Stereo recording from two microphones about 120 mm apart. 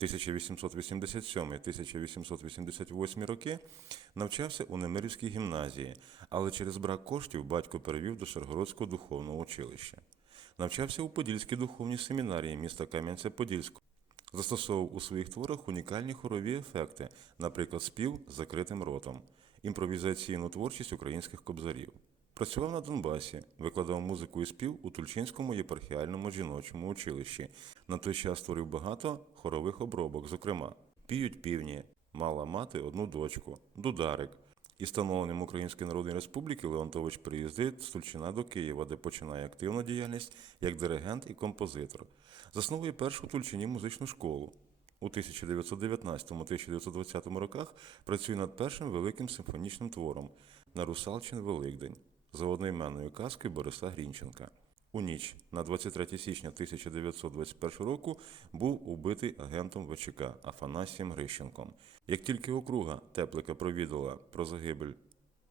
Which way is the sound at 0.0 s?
50° right (ahead or behind).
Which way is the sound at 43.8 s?
55° right (ahead or behind).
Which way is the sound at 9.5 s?
50° right (ahead or behind).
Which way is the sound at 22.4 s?
50° right (ahead or behind).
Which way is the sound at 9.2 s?
35° right (ahead or behind).